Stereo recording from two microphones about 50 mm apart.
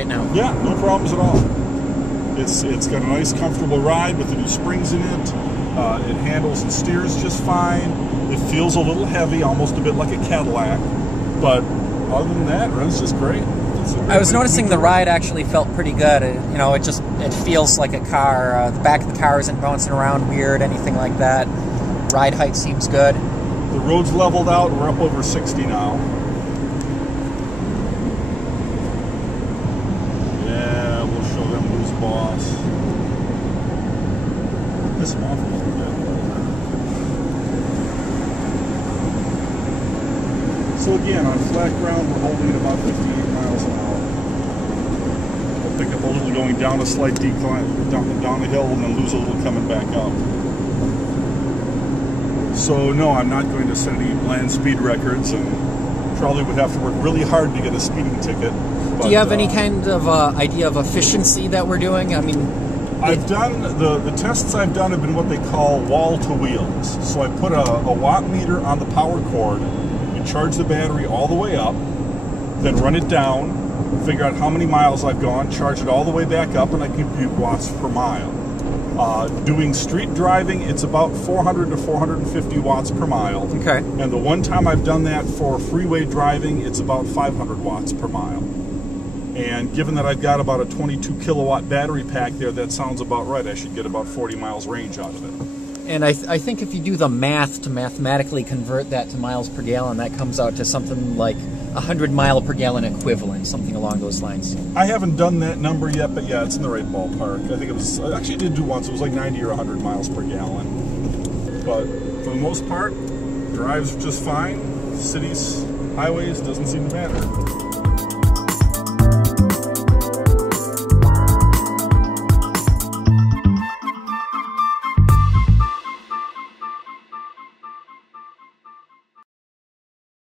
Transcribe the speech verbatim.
Now. Yeah, no problems at all. It's it's got a nice, comfortable ride with the new springs in it. Uh, it handles and steers just fine. It feels a little heavy, almost a bit like a Cadillac, but other than that, it runs just great. I was noticing the ride actually felt pretty good. It, you know, it just it feels like a car. Uh, the back of the car isn't bouncing around weird, anything like that. Ride height seems good. The road's leveled out. We're up over sixty now. Yeah, we'll show them who's boss. Piss them off a little bit. So again, on flat ground, we're holding at about fifty-eight miles an hour. We'll pick up a little going down a slight decline, down, down a hill, and then lose a little coming back up. So no, I'm not going to set any land speed records, and probably would have to work really hard to get a speeding ticket. But, do you have uh, any kind of uh, idea of efficiency that we're doing? I mean, I've done, the, the tests I've done have been what they call wall to wheels. So I put a, a watt meter on the power cord, you charge the battery all the way up, then run it down, figure out how many miles I've gone, charge it all the way back up, and I compute watts per mile. Uh, doing street driving, it's about four hundred to four hundred fifty watts per mile. Okay. And the one time I've done that for freeway driving, it's about five hundred watts per mile. And given that I've got about a twenty-two kilowatt battery pack there, that sounds about right. I should get about forty miles range out of it. And I, th I think if you do the math to mathematically convert that to miles per gallon, that comes out to something like a hundred mile per gallon equivalent, something along those lines. I haven't done that number yet, but yeah, it's in the right ballpark. I think it was, I actually did do once, it was like ninety or a hundred miles per gallon. But for the most part, drives just fine. Cities, highways, doesn't seem to matter.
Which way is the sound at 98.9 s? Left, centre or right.
Centre.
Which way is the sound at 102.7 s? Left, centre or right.
Left.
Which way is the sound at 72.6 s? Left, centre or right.
Right.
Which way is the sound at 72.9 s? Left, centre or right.
Centre.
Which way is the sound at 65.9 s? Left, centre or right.
Centre.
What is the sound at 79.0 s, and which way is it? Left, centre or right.
Speech, centre.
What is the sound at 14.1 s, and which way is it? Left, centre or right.
Speech, centre.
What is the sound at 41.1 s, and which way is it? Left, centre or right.
Speech, right.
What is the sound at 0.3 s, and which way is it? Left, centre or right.
Speech, centre.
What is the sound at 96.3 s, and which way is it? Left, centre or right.
A man's voice, left.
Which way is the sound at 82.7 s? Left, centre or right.
Centre.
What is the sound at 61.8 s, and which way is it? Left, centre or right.
Speech, left.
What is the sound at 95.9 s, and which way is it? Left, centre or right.
A man's voice, left.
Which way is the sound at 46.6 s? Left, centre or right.
Centre.